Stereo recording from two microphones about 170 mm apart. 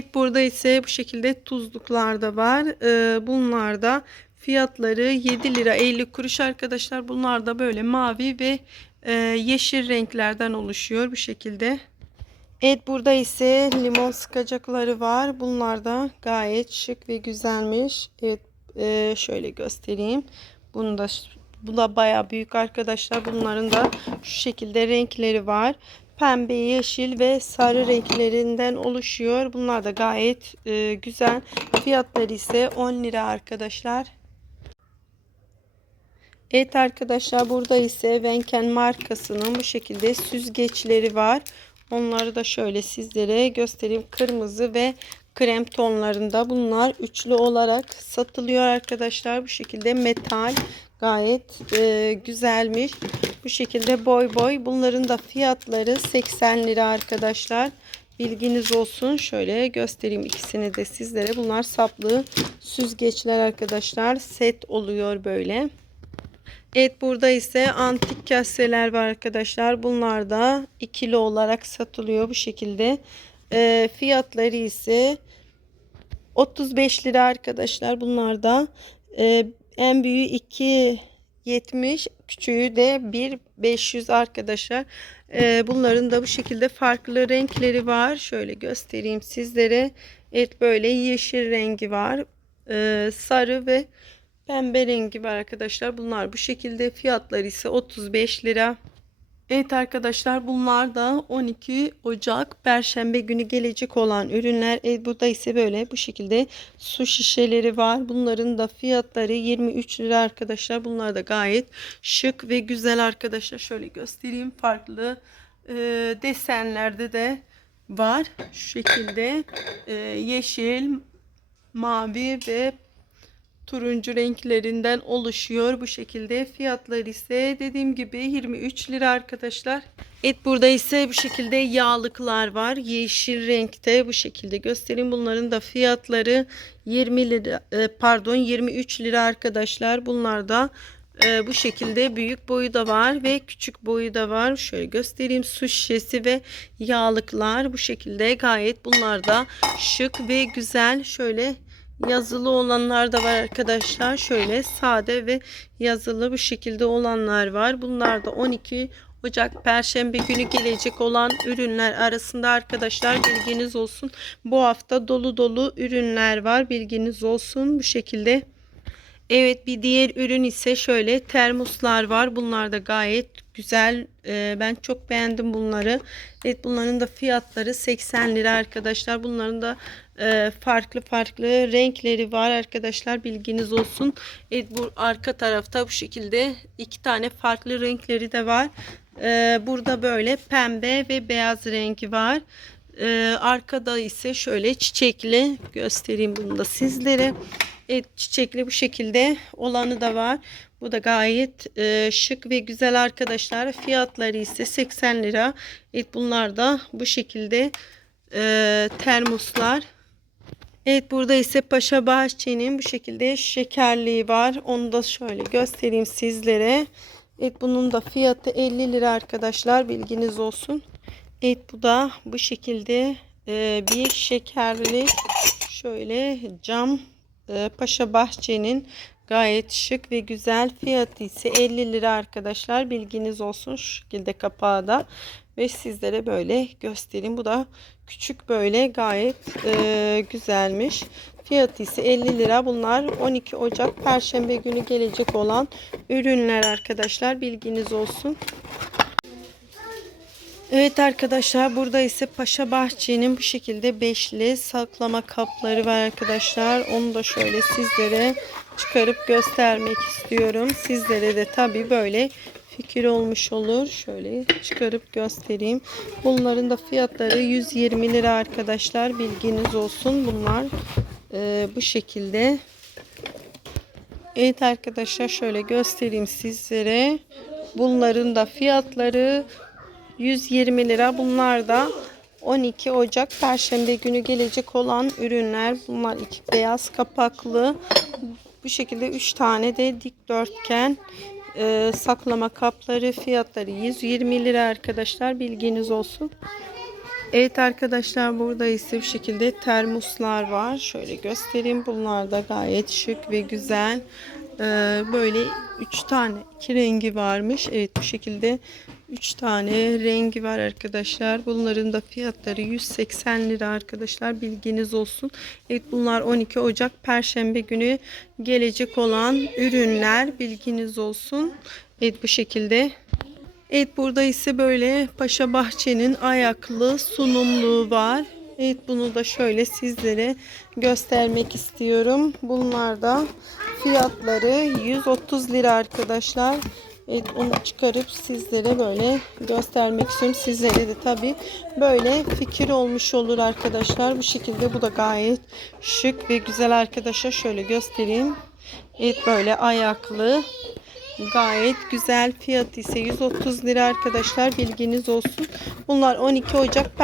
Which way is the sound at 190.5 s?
5° left (ahead or behind).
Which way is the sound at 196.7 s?
15° left (ahead or behind).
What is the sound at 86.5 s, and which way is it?
Speech, centre (ahead or behind).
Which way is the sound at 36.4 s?
10° left (ahead or behind).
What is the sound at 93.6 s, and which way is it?
Speech, 20° left (ahead or behind).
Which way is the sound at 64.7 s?
5° left (ahead or behind).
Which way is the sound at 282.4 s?
20° left (ahead or behind).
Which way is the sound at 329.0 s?
10° left (ahead or behind).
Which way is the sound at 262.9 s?
15° left (ahead or behind).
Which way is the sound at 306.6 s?
5° left (ahead or behind).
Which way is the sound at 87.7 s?
10° right (ahead or behind).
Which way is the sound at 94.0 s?
35° left (ahead or behind).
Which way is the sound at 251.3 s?
10° left (ahead or behind).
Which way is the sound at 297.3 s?
10° left (ahead or behind).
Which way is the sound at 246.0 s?
15° left (ahead or behind).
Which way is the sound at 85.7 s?
20° right (ahead or behind).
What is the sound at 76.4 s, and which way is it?
A woman's voice, 10° left (ahead or behind).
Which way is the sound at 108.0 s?
25° left (ahead or behind).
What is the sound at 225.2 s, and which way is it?
Cutlery, 20° left (ahead or behind).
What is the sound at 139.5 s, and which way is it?
Speech, 35° left (ahead or behind).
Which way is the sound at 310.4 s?
Centre (ahead or behind).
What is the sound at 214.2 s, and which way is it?
Speech, 10° left (ahead or behind).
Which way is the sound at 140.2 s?
15° left (ahead or behind).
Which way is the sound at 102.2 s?
Centre (ahead or behind).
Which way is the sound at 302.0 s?
30° left (ahead or behind).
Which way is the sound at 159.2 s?
5° left (ahead or behind).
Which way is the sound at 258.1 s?
20° left (ahead or behind).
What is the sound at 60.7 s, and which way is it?
Speech, 15° left (ahead or behind).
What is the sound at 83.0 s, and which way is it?
Speech, 10° left (ahead or behind).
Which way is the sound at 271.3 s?
25° left (ahead or behind).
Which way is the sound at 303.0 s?
5° left (ahead or behind).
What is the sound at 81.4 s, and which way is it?
Speech, 20° left (ahead or behind).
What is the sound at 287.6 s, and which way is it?
Speech, centre (ahead or behind).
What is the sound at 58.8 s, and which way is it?
Speech, centre (ahead or behind).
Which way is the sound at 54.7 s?
15° left (ahead or behind).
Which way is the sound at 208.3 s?
5° left (ahead or behind).